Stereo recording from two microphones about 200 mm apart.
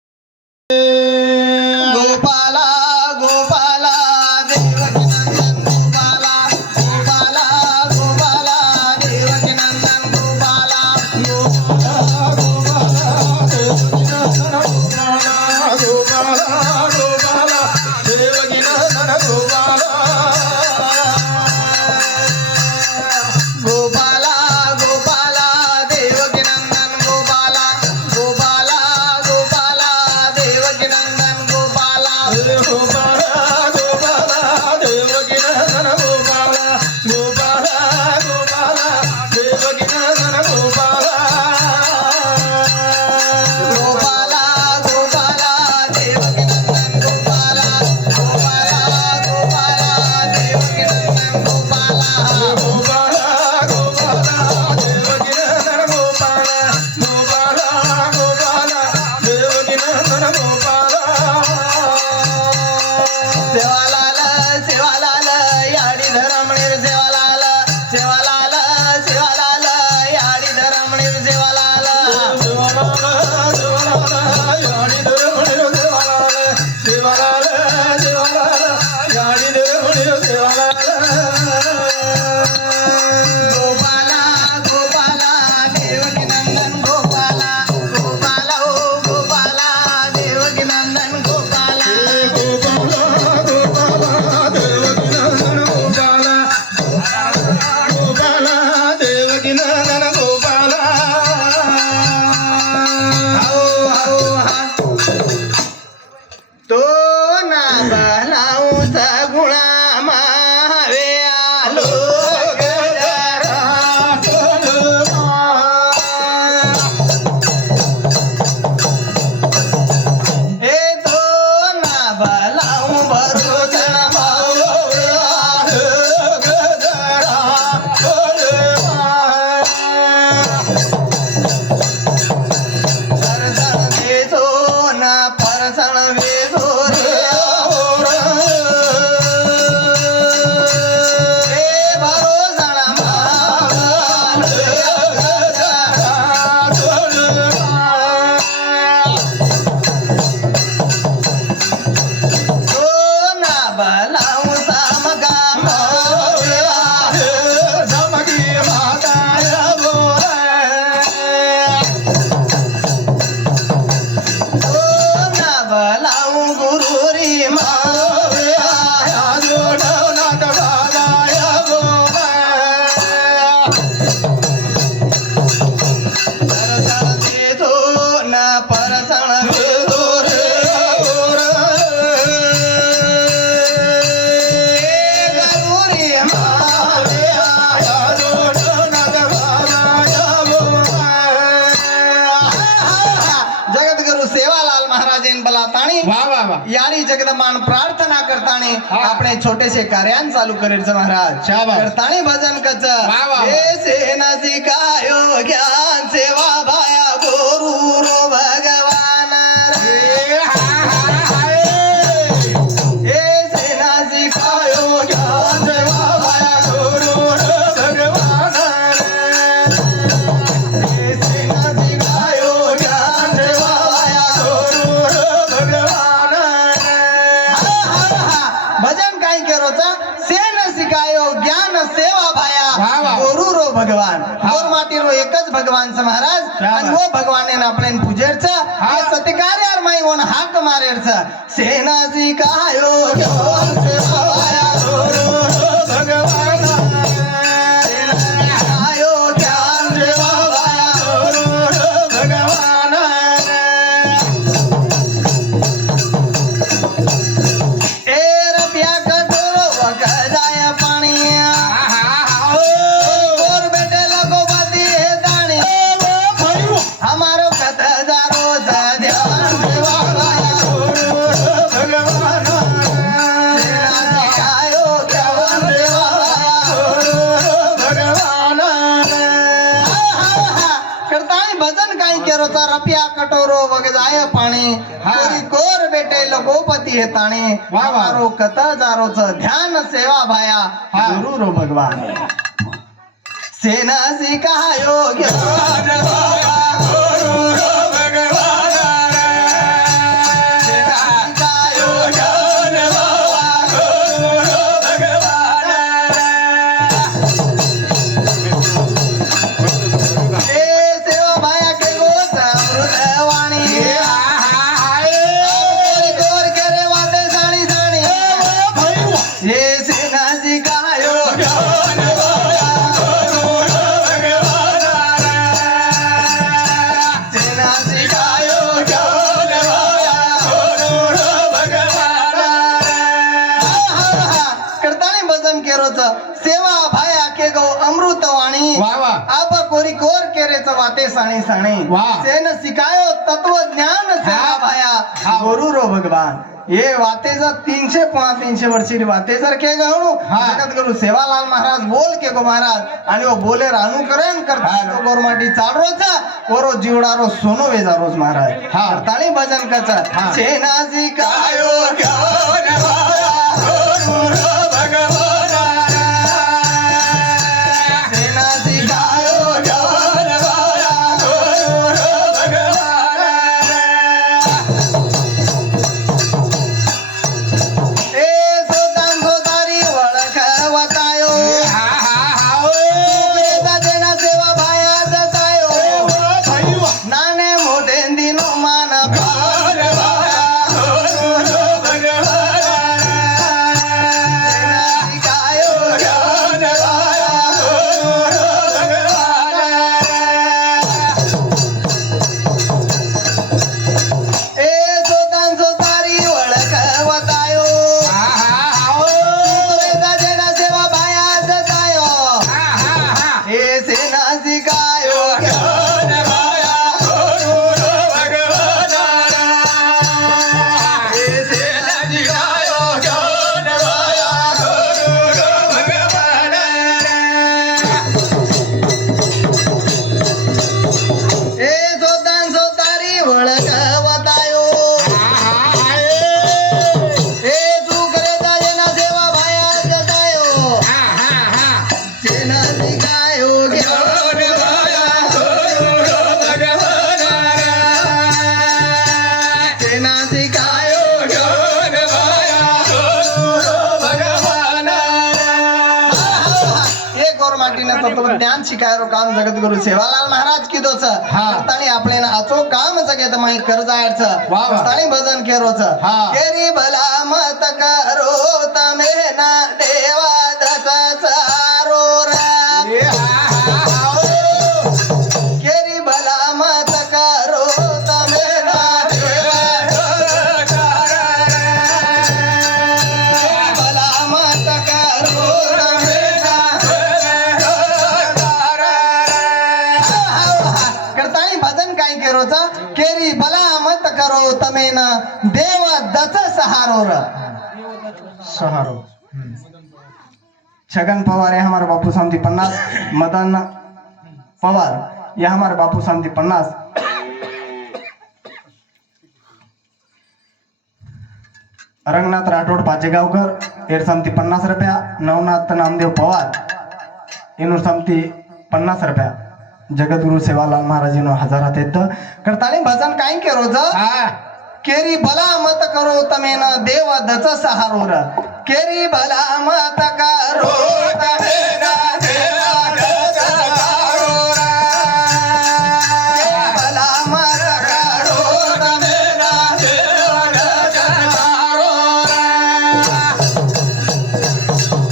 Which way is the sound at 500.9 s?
15° right (ahead or behind).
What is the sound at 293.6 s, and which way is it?
Speech, 25° right (ahead or behind).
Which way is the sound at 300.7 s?
25° right (ahead or behind).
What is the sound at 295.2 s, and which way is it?
Music, 25° right (ahead or behind).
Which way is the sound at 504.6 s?
15° right (ahead or behind).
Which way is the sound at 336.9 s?
25° right (ahead or behind).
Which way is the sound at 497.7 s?
15° right (ahead or behind).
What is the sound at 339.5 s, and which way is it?
A man's voice, 25° right (ahead or behind).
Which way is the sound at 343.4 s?
25° right (ahead or behind).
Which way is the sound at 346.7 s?
20° right (ahead or behind).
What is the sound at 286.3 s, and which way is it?
Speech, 25° right (ahead or behind).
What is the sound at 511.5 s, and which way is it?
A man's voice, 10° right (ahead or behind).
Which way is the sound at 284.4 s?
25° right (ahead or behind).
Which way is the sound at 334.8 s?
25° right (ahead or behind).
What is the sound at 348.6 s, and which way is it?
A man's voice, 20° right (ahead or behind).